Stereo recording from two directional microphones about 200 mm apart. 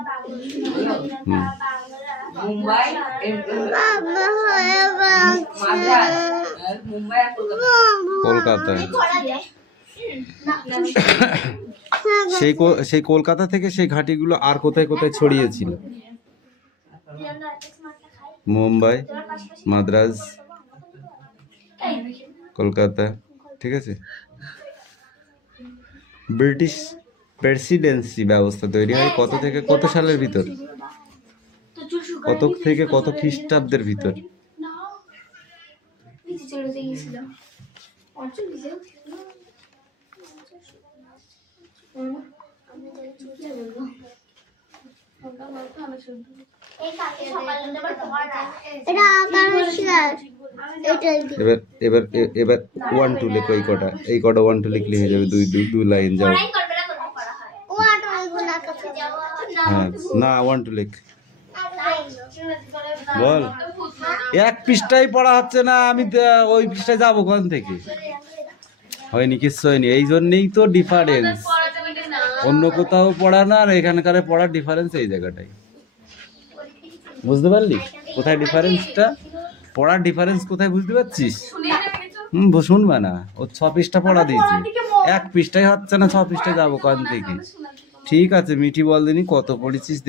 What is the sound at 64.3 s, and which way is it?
Speech, 55° left (ahead or behind).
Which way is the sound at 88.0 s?
60° left (ahead or behind).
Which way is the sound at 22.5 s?
65° left (ahead or behind).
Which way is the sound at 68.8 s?
55° left (ahead or behind).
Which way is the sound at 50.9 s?
50° left (ahead or behind).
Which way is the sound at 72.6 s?
60° left (ahead or behind).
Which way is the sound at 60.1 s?
45° left (ahead or behind).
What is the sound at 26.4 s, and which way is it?
Speech, 60° left (ahead or behind).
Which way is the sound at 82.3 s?
50° left (ahead or behind).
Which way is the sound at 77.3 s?
40° left (ahead or behind).